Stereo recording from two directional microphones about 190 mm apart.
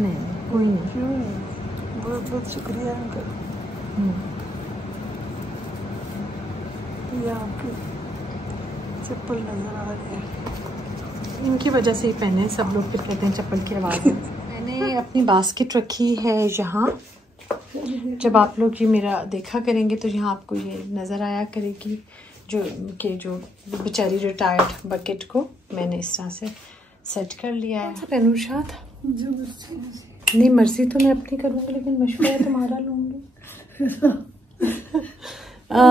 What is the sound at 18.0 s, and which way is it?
A woman's voice, 5° right (ahead or behind).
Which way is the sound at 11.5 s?
25° right (ahead or behind).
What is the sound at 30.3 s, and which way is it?
A woman's voice, 5° left (ahead or behind).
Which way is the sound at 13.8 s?
10° right (ahead or behind).